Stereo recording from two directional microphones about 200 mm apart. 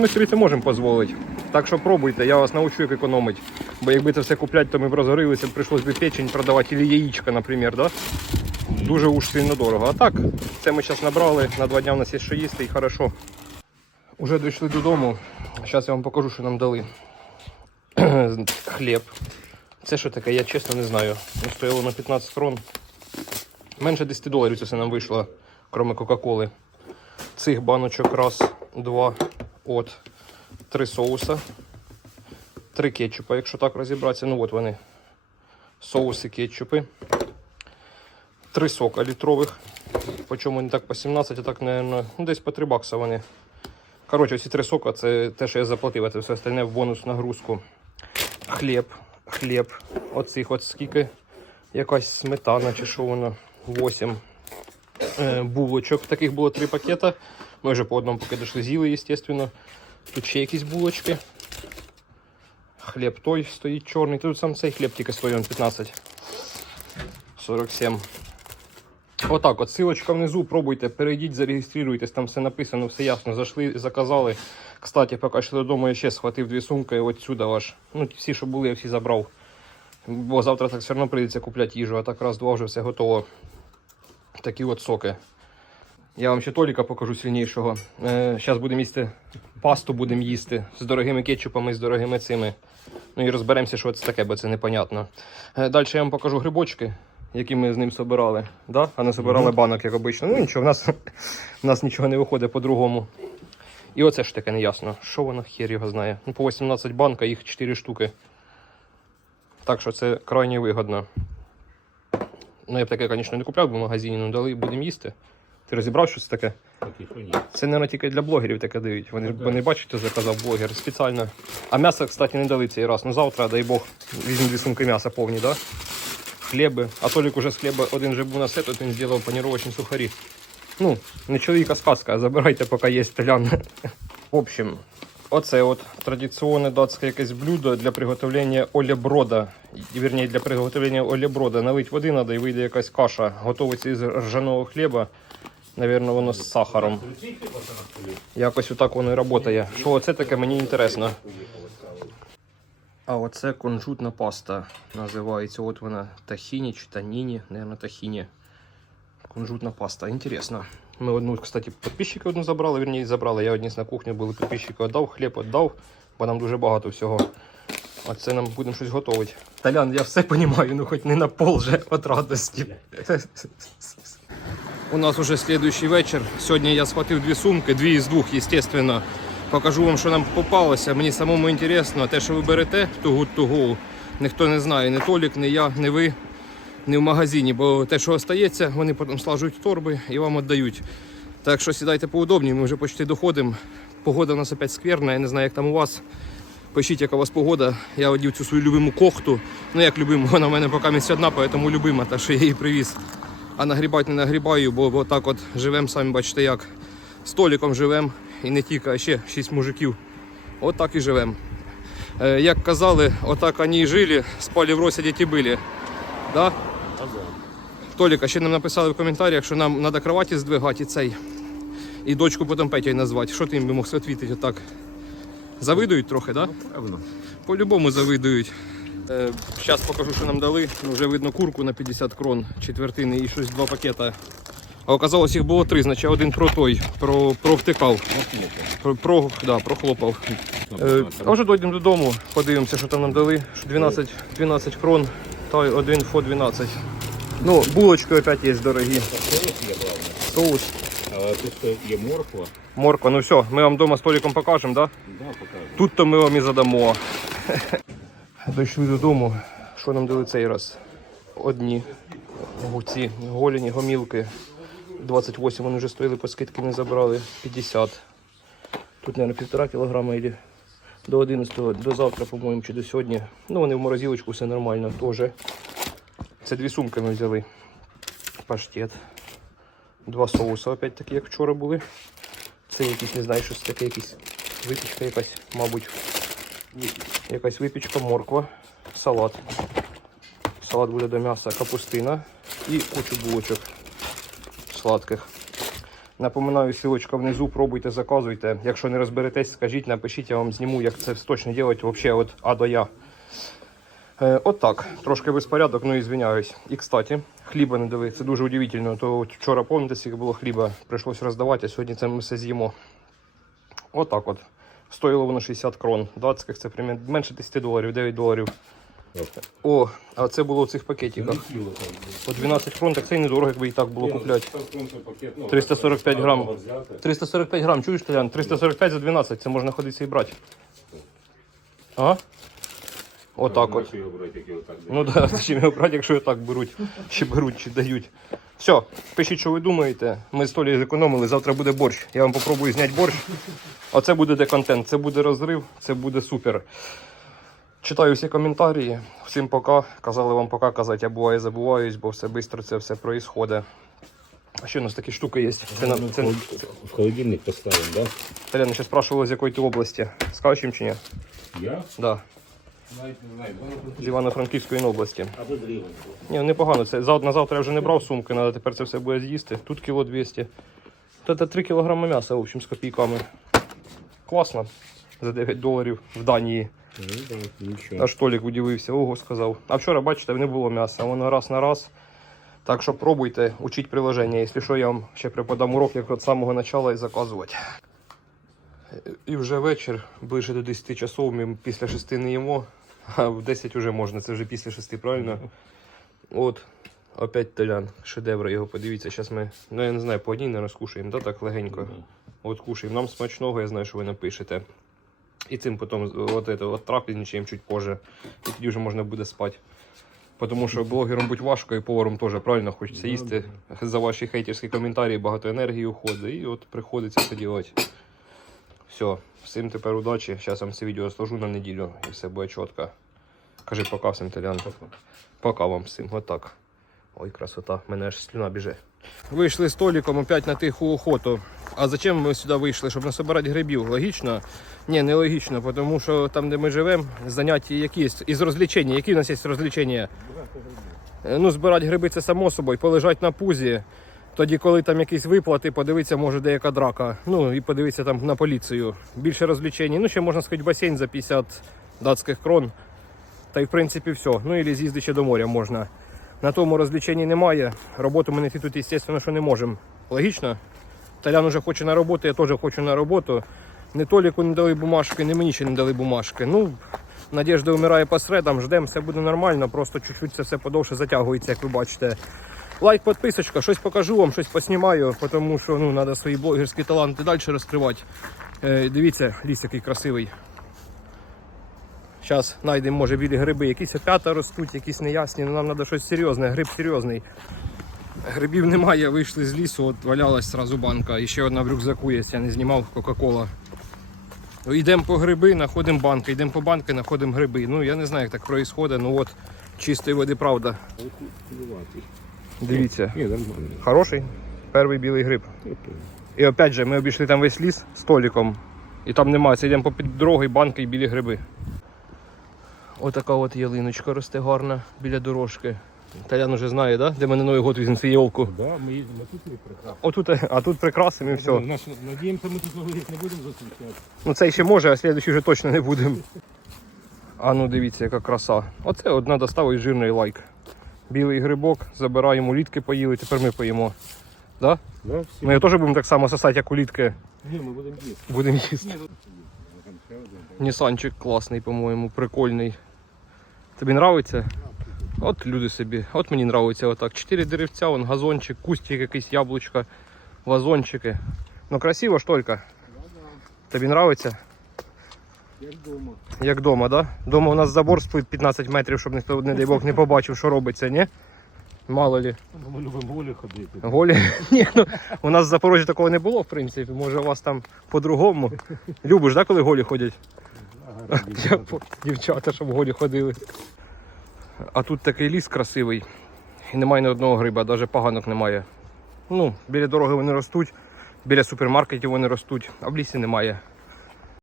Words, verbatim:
Ми собі можемо дозволити. Так що пробуйте, я вас навчу, як економити. Бо якби це все купляти, то ми б розгорилися, прийшлось би печень продавати, або яєчка, наприклад, да? Дуже уж сильно дорого. А так, це ми зараз набрали, на два дня в нас є що їсти і хорошо. Уже дійшли додому, зараз я вам покажу, що нам дали. Хліб. Це що таке, я чесно не знаю. Ну, стояло на п'ятнадцять крон. Менше десять доларів це все нам вийшло, крім Кока-Коли. Цих баночок раз, два, от, три соуса, три кетчупа, якщо так розібратися. Ну от вони, соуси, кетчупи. Три сока літрових, почому не так по сімнадцять, а так, наверное, ну, десь по три бакса вони. Коротше, ці три сока, це те, що я заплатив, а це все остальне в бонус нагрузку. Хліб, хліб, оцих от скільки, якась сметана чи що воно, вісім. Е, булочок, таких було три пакета. Ми вже по одному пакету дійшли, з'їли, звісно. Тут ще якісь булочки. Хліб той стоїть чорний, тут сам цей хліб тільки стоїть п'ятнадцять сорок сім. Отак от, ссылочка внизу, пробуйте, перейдіть, зареєструйтесь, там все написано, все ясно, зайшли, заказали. Кстати, поки йшли додому, я ще схватив дві сумки, отсюда аж. Ну, всі, що були, я всі забрав. Бо завтра так все одно прийдеться купляти їжу, а так раз-два вже все готово. Такі от соки. Я вам ще Толіка покажу сильнішого. Зараз е, будемо їсти, пасту будемо їсти з дорогими кетчупами, з дорогими цими. Ну і розберемося, що це таке, бо це непонятно. Е, далі я вам покажу грибочки, які ми з ним собирали. Да? А не собирали mm-hmm. банок, як обично. Ну нічого, в нас, в нас нічого не виходить по-другому. І оце ж таке неясно. Що воно, хер його знає. Ну, по вісімнадцять банка, їх чотири штуки. Так що це крайне вигодно. Ну я б таке, звісно, не купляв в магазині, але дали, будемо їсти. Ти розібрав, що це таке? Це, мабуть, тільки для блогерів таке дають. Вони, okay. вони бачать, хто заказав блогер спеціально. А м'ясо, кстати, не дали цей раз. Ну завтра, дай Бог, візьмемо дві сумки м'яса повні, да? Хліби. А Толік уже з хліба один же був на сет, він зробив паніровочні сухарі. Ну, не чоловіка сказка, забирайте, поки є телян. В общем, оце от традиційне датське якесь блюдо для приготовлення олеброда. Вірніше, для приготовлення олеброда. Налить води треба і вийде якась каша. Готується із ржаного хліба. Навірно, воно з сахаром. Якось отак воно і працює. Що оце таке, мені інтересно. А оце кунжутна паста називається. От вона тахіні чи таніні, мабуть, тахіні. Кунжутна паста. Інтересно. Ми одну, кстати, підписчика одну забрали, вірніше забрали. Я однісь на кухні були, підписчика віддав, хліб віддав, бо нам дуже багато всього. А це нам будемо щось готувати. Толян, я все розумію, ну хоч не на пол же від радості. У нас вже слідуючий вечір. Сьогодні я схватив дві сумки, дві із двох, звісно. Покажу вам, що нам попалося. Мені самому цікаво, те, що ви берете, Too Good To Go, ніхто не знає, не Толік, не я, не ви, не в магазині. Бо те, що остається, вони потім слажують в торби і вам віддають. Так що сідайте поудобніше, ми вже почти доходимо. Погода у нас опять скверна, я не знаю, як там у вас. Пишіть, яка у вас погода. Я одів цю свою любиму кохту. Ну як любиму, вона в мене поки місць одна, тому любима, та що я її привіз. А нагрібати не нагрібаю, бо, бо так от живемо, самі бачите як. З Толіком живемо. І не тільки, а ще шість мужиків. От так і живемо. Е, як казали, отак вони і жили, спали в розсяді і били. Да? Толік, а ще нам написали в коментарях, що нам треба кроваті здвигати і цей. І дочку потім Петєю назвати. Що ти їм би мог світити отак? Завидують трохи, так? Да? Напевно. По-любому завидують. Е, зараз покажу, що нам дали. Вже видно курку на п'ятдесят крон, четвертини і щось два пакета. А оказалось, їх було три, значить один про той, про, про втикав. Про, про, да, прохлопав. Е, а вже дійдемо додому, подивимося, що там нам дали. дванадцять, дванадцять крон та один фо дванадцять. Ну, булочки опять є дорогі. Соус. А тут є морква. Морква, ну все, ми вам вдома з Толіком покажемо, так? Да? Да, покажемо. Тут-то ми вам і задамо. Дійшли додому, що нам дали цей раз? Одні ці голені, гомілки. двадцять вісім вони вже стояли, по скидки не забрали, п'ятдесят. Тут, мабуть, півтора кілограма або до одинадцятого, до завтра, по-моєму, чи до сьогодні. Ну, вони в морозилочку, все нормально теж. Це дві сумки ми взяли. Паштет. Два соуси, опять такі, як вчора були. Це якісь, не знаю, що це таке, якісь випічка якась, мабуть. Якась випічка, морква, салат. Салат буде до м'яса, капустина і кучу булочок сладких. Напоминаю, ссылочка внизу, пробуйте, заказуйте. Якщо не розберетесь, скажіть, напишіть, я вам зніму, як це точно робити, взагалі від А до Я. Е, от так, трошки безпорядок, ну і звиняюсь. І, кстати, хліба не дали, це дуже удивительно. То от вчора, пам'ятаєте, скільки було хліба, прийшлось роздавати, а сьогодні це ми все з'їмо. От так от. Стоїло воно шістдесят крон. двадцять це примерно менше десять доларів, дев'ять доларів. О, а це було в цих пакетиках. По дванадцять крон, так це і недорого, якби і так було купляти. триста сорок п'ять грам. триста сорок п'ять грам, чуєш, Толян? триста сорок п'ять за дванадцять, це можна ходити і брати. А? Отак от. Ну так, да, чим його брати, якщо його так беруть, чи беруть, чи дають. Все, пишіть, що ви думаєте. Ми з Толею зекономили, завтра буде борщ. Я вам попробую зняти борщ. Оце буде де контент, це буде розрив, це буде супер. Читаю всі коментарі. Всім пока. Казали вам пока казати, я буває забуваюсь, бо все швидко це все происходить. А ще у нас такі штуки є. Це, це... В холодильник поставимо, так? Да? Толяна, ще спрашивали, з якої ти області. Скажеш їм чи ні? Я? Так. Да. З Івано-Франківської області. А ви дрівень? Ні, непогано. Це на завтра я вже не брав сумки, треба тепер це все буде з'їсти. Тут кіло двісті. Це три кілограми м'яса, в общем, з копійками. Класно. За дев'ять доларів в Данії. Mm-hmm. Аж Толік удивився, ого, сказав. А вчора, бачите, не було м'яса, воно раз на раз. Так що пробуйте, учіть приложення. Якщо що, я вам ще преподам урок, як від самого початку і заказувати. І вже вечір, ближче до десяти часов, ми після шести не їмо, а в десять вже можна, це вже після шести, правильно? От, опять Толян, шедевр його, подивіться, зараз ми, ну я не знаю, по одній не розкушаємо, да, так легенько. От кушаємо, нам смачного, я знаю, що ви напишете. І цим потім от это, от трапезничаємо чуть позже, і тоді вже можна буде спати. Тому що блогером бути важко і поваром теж, правильно, хочеться їсти. За ваші хейтерські коментарі багато енергії уходить, і от приходиться це робити. Все, всім тепер удачі. Зараз вам це відео сложу на неділю і все буде чітко. Кажи пока всім, Толян. Пока вам всім, отак. Ой, красота, мене аж слюна біже. Вийшли з Толіком опять на тиху охоту. А зачем ми сюди вийшли? Щоб насобирати грибів. Логічно? Ні, не логічно, тому що там, де ми живемо, заняття якісь. Із розвлечень. Які у нас є розвлечення? Ну, збирати гриби це само собою, полежати на пузі. Тоді, коли там якісь виплати, подивитися, може, деяка драка. Ну, і подивитися там на поліцію. Більше розвлечень. Ну, ще можна сходити в басейн за п'ятдесят датських крон. Та й, в принципі, все. Ну, і з'їздити ще до моря можна. На тому розвлечень немає. Роботу ми знайти тут, звісно, що не можемо. Логічно? Толян уже хоче на роботу, я теж хочу на роботу. Не Толіку не дали бумажки, не мені ще не дали бумажки. Ну, надіжда вмирає по середам, ждемо, все буде нормально. Просто чуть-чуть це все подовше затягується, як ви бачите. Лайк, підписочка, щось покажу вам, щось поснімаю, тому що, ну, треба свої блогерські таланти далі розкривати. Е, дивіться, ліс який красивий. Зараз знайдемо, може, білі гриби. Якісь опята ростуть, якісь неясні, але нам треба щось серйозне, гриб серйозний. Грибів немає, вийшли з лісу, от валялась одразу банка. І ще одна в рюкзаку є, я не знімав, Кока-Кола. Йдемо по гриби, знаходимо банки, йдемо по банки, знаходимо гриби. Ну, я не знаю, як так відбувається, ну от, чистої води правда. Дивіться, хороший, перший білий гриб. І опять же, ми обійшли там весь ліс з Толіком. І там немає, це йдемо по під дорогою, банки і білі гриби. Отака от ялиночка росте гарна біля дорожки. Толян вже знає, да? Де ми на Новий год візьмемо цю ялку. Так, да, ми їздимо, а тут ми прикрасимо. Отут, а тут прикрасимо і все. Надіємося, ми тут Новий рік не будемо зустрічати. Ну цей ще може, а слідуючий вже точно не будемо. А ну дивіться, яка краса. Оце от треба ставити жирний лайк. Білий грибок, забираємо, улітки поїли, тепер ми поїмо. Да? Да, ми його теж будемо так само сосати, як улітки. Ні, ми будемо їсти. Будемо їсти. Нісанчик класний, по-моєму, прикольний. Тобі подобається? От люди собі, от мені подобається отак. Чотири деревця, вон газончик, кустик, якийсь яблучко, вазончики. Ну красиво ж тільки. Тобі подобається? Як вдома. Як вдома, так? Да? Дома у нас забор спить п'ятнадцять метрів, щоб ніхто, не дай Бог, не побачив, що робиться, ні? Мало ли. Ми любимо голі ходити. Голі? Ні, ну, у нас в Запорожжі такого не було, в принципі. Може у вас там по-другому. Любиш, так, да, коли голі ходять? Дівчата, щоб голі ходили. А тут такий ліс красивий. І немає ні одного гриба, навіть поганок немає. Ну, біля дороги вони ростуть, біля супермаркетів вони ростуть, а в лісі немає.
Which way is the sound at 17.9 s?
5° left (ahead or behind).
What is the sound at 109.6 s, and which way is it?
Speech, 5° left (ahead or behind).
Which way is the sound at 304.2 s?
5° left (ahead or behind).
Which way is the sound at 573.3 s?
Centre (ahead or behind).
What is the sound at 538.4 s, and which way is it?
Speech, 20° left (ahead or behind).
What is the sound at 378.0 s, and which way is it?
Speech, 10° left (ahead or behind).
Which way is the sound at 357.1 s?
50° left (ahead or behind).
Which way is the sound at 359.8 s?
15° left (ahead or behind).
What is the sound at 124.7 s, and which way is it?
Speech, 15° left (ahead or behind).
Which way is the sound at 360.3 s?
10° left (ahead or behind).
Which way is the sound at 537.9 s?
Centre (ahead or behind).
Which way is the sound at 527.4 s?
10° left (ahead or behind).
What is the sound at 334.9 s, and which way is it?
Speech, 5° left (ahead or behind).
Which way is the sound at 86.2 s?
5° left (ahead or behind).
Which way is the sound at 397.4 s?
5° left (ahead or behind).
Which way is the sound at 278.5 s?
10° left (ahead or behind).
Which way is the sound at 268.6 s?
30° left (ahead or behind).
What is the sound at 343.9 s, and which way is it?
Speech, 5° left (ahead or behind).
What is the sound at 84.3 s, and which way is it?
Speech, centre (ahead or behind).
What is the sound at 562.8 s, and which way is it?
Speech, centre (ahead or behind).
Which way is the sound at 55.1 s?
10° left (ahead or behind).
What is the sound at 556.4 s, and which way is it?
Speech, 10° left (ahead or behind).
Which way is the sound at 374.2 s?
10° left (ahead or behind).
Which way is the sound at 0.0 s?
5° left (ahead or behind).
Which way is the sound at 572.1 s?
25° left (ahead or behind).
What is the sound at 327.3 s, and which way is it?
Speech, 15° left (ahead or behind).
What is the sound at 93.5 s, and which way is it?
Speech, 5° left (ahead or behind).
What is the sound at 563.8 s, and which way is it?
Speech, 15° left (ahead or behind).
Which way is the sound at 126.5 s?
10° left (ahead or behind).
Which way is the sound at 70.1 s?
10° left (ahead or behind).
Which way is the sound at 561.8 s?
20° left (ahead or behind).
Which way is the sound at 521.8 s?
Centre (ahead or behind).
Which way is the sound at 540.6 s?
5° left (ahead or behind).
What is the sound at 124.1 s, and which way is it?
Speech, centre (ahead or behind).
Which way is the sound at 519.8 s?
10° left (ahead or behind).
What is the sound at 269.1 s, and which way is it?
Speech, 5° left (ahead or behind).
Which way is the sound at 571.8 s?
Centre (ahead or behind).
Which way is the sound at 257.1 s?
Centre (ahead or behind).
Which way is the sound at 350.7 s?
5° left (ahead or behind).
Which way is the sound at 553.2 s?
15° left (ahead or behind).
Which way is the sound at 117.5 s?
10° left (ahead or behind).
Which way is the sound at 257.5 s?
15° left (ahead or behind).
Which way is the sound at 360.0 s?
Centre (ahead or behind).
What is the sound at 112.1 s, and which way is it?
Speech, 5° left (ahead or behind).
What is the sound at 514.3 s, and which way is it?
Speech, 5° left (ahead or behind).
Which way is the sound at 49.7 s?
Centre (ahead or behind).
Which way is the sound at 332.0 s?
Centre (ahead or behind).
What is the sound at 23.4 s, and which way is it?
Speech, 5° left (ahead or behind).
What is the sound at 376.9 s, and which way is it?
Speech, centre (ahead or behind).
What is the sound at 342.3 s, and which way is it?
Speech, centre (ahead or behind).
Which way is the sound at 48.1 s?
Centre (ahead or behind).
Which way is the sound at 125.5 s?
Centre (ahead or behind).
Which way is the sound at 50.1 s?
10° left (ahead or behind).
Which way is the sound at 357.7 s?
Centre (ahead or behind).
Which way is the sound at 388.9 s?
5° left (ahead or behind).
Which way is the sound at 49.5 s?
15° left (ahead or behind).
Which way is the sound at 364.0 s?
5° left (ahead or behind).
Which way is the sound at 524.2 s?
15° left (ahead or behind).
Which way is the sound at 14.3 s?
5° left (ahead or behind).